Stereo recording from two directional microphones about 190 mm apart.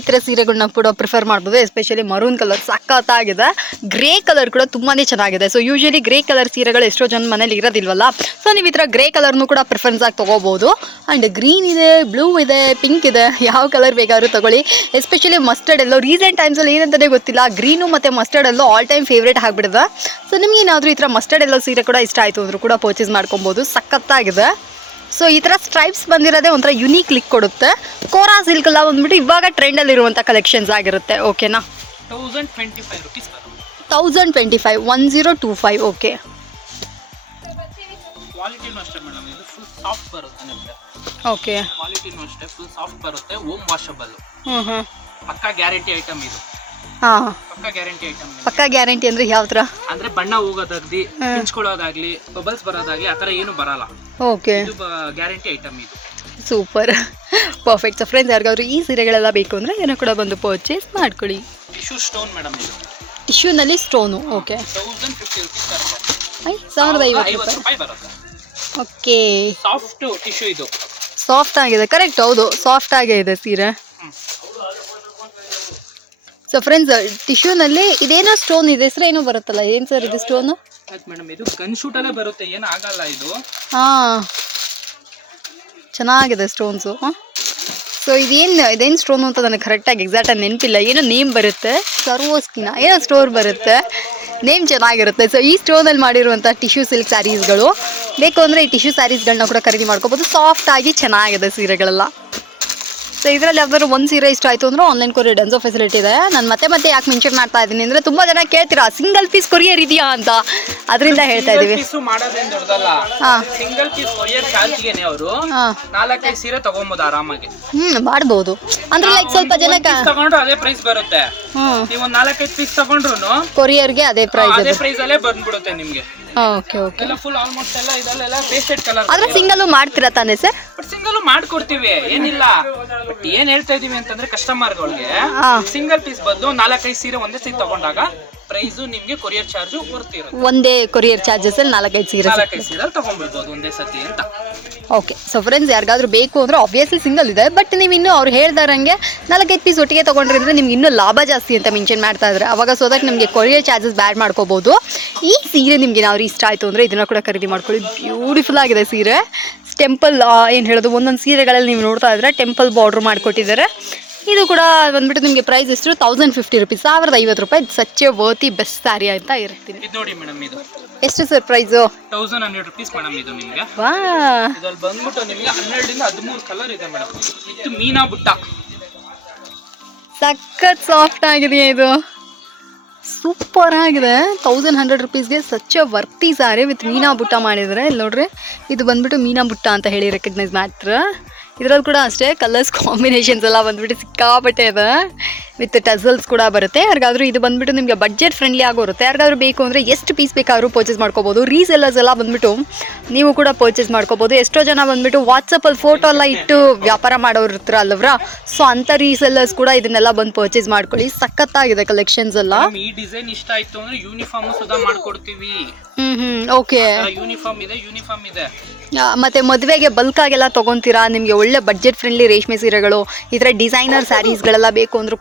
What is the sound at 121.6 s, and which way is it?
Speech, 30° right (ahead or behind).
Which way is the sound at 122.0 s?
10° right (ahead or behind).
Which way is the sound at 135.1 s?
10° right (ahead or behind).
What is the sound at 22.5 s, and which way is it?
A woman's voice, 10° right (ahead or behind).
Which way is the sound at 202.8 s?
10° right (ahead or behind).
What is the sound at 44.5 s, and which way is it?
A woman's voice, 5° right (ahead or behind).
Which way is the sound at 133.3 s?
25° right (ahead or behind).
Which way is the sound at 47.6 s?
5° right (ahead or behind).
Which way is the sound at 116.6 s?
5° left (ahead or behind).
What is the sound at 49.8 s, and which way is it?
Speech, centre (ahead or behind).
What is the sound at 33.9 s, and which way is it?
A woman's voice, 30° right (ahead or behind).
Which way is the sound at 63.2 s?
30° right (ahead or behind).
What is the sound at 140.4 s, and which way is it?
A woman's voice, 30° right (ahead or behind).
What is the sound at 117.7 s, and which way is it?
Speech, 20° right (ahead or behind).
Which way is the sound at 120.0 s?
10° right (ahead or behind).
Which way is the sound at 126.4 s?
25° right (ahead or behind).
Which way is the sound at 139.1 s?
5° right (ahead or behind).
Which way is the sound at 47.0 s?
15° right (ahead or behind).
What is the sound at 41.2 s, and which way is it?
Speech, centre (ahead or behind).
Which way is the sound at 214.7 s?
Centre (ahead or behind).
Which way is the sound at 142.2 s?
10° right (ahead or behind).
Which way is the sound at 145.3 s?
20° right (ahead or behind).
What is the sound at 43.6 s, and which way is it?
Speech, 30° right (ahead or behind).